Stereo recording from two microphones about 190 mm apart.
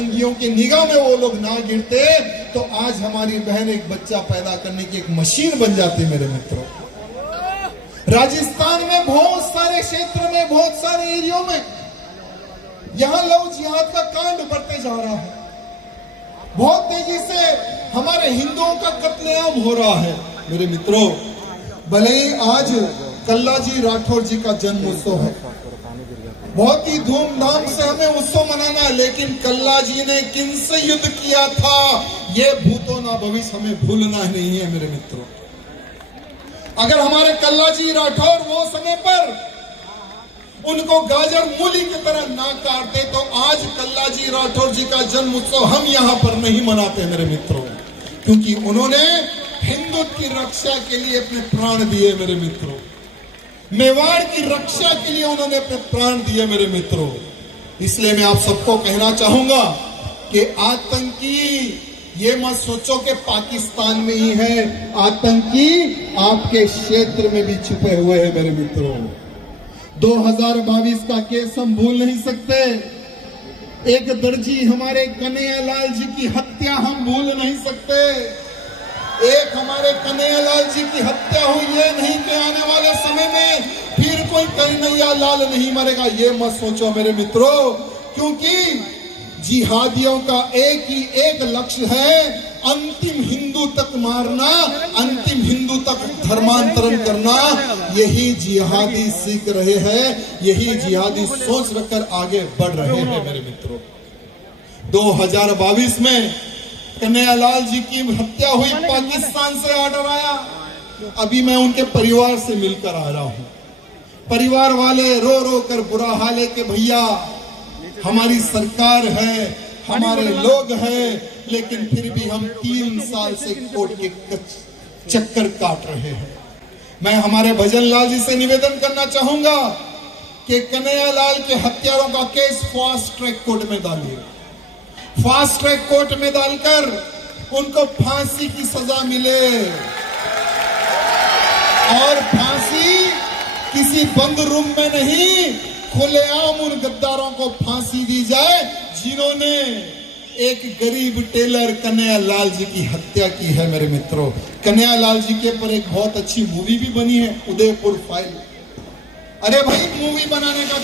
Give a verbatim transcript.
की निगाह में वो लोग ना गिरते तो आज हमारी बहन एक बच्चा पैदा करने की एक मशीन बन जाती। मेरे मित्रों, राजस्थान में बहुत सारे क्षेत्र में, बहुत सारे एरियो में यहां लव जिहाद का कांड बढ़ते जा रहा है। बहुत तेजी से हमारे हिंदुओं का कत्लेआम हो रहा है। मेरे मित्रों, भले ही आज कल्लाजी राठौर जी का जन्म उत्सव है, बहुत ही धूमधाम से हमें उत्सव मनाना है, लेकिन कल्लाजी ने किनसे युद्ध किया था ये भूतो ना भविष्य हमें भूलना नहीं है। मेरे मित्रों, अगर हमारे कल्लाजी राठौर वो समय पर उनको गाजर मूली की तरह ना काटते तो आज कल्लाजी राठौर जी का जन्म उत्सव हम यहां पर नहीं मनाते। मेरे मित्रों, क्योंकि उन्होंने हिंदुत्व की रक्षा के लिए अपने प्राण दिए। मेरे मित्रों, मेवाड़ की रक्षा के लिए उन्होंने अपने प्राण दिए। मेरे मित्रों, इसलिए मैं आप सबको कहना चाहूंगा कि आतंकी ये मत सोचो कि पाकिस्तान में ही है, आतंकी आपके क्षेत्र में भी छुपे हुए हैं। मेरे मित्रों, दो हज़ार बाईस का केस हम भूल नहीं सकते। एक दर्जी हमारे कन्हैयालाल जी की हत्या हम भूल नहीं सकते। एक हमारे कन्हैयालाल जी की हत्या हुई, ये नहीं कि आने वाले समय में फिर कोई कन्हैयालाल नहीं मरेगा, ये मत सोचो मेरे मित्रों, क्योंकि जिहादियों का एक ही एक लक्ष्य है, अंतिम हिंदू तक मारना, अंतिम हिंदू तक धर्मांतरण करना। यही जिहादी सीख रहे हैं, यही जिहादी सोच रखकर आगे बढ़ रहे हैं। मेरे मित्रों, दो हज़ार बाईस में कन्हैयालाल जी की हत्या हुई, पाकिस्तान से ऑर्डर आया। अभी मैं उनके परिवार से मिलकर आ रहा हूं। परिवार वाले रो रो कर बुरा हाल है कि भैया हमारी सरकार है, हमारे लोग हैं, लेकिन फिर भी हम तीन साल से कोर्ट के चक्कर काट रहे हैं। मैं हमारे भजन लाल जी से निवेदन करना चाहूंगा कि कन्हैयालाल के हत्यारों का केस फास्ट ट्रैक कोर्ट में डालिए। फास्ट ट्रैक कोर्ट में डालकर उनको फांसी की सजा मिले, और फांसी किसी बंद रूम में नहीं, खुलेआम उन गद्दारों को फांसी दी जाए जिन्होंने एक गरीब टेलर कन्हैयालाल जी की हत्या की है। मेरे मित्रों, कन्हैयालाल जी के पर एक बहुत अच्छी मूवी भी बनी है, उदयपुर फाइल। अरे भाई, मूवी बनाने का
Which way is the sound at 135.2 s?
35° left (ahead or behind).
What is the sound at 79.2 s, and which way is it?
A man's voice, 35° left (ahead or behind).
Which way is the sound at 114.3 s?
35° left (ahead or behind).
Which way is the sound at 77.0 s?
35° left (ahead or behind).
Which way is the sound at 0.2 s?
40° left (ahead or behind).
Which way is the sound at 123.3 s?
20° left (ahead or behind).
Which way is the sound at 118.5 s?
35° left (ahead or behind).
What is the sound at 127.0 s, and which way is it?
A man's voice, 35° left (ahead or behind).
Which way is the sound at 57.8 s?
35° left (ahead or behind).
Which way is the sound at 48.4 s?
35° left (ahead or behind).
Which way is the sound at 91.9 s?
35° left (ahead or behind).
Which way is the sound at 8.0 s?
40° left (ahead or behind).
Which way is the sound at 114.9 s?
35° left (ahead or behind).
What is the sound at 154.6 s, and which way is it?
A man's voice, 35° left (ahead or behind).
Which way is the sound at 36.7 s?
30° left (ahead or behind).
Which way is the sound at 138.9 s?
35° left (ahead or behind).